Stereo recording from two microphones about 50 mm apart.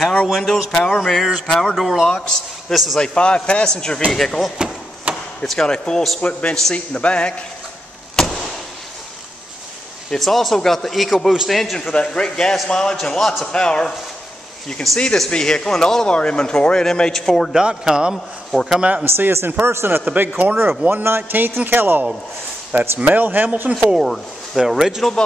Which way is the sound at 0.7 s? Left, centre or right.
Left.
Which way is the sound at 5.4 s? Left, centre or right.
Centre.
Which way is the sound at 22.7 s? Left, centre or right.
Right.